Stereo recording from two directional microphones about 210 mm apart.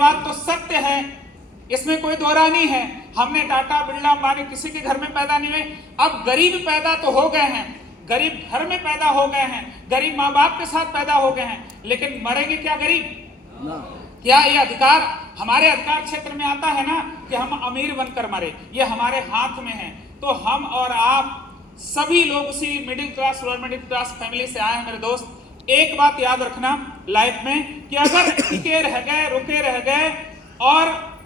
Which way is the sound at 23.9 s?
5° right (ahead or behind).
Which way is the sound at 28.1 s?
15° right (ahead or behind).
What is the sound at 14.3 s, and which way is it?
A man's voice, 5° right (ahead or behind).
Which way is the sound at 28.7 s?
5° right (ahead or behind).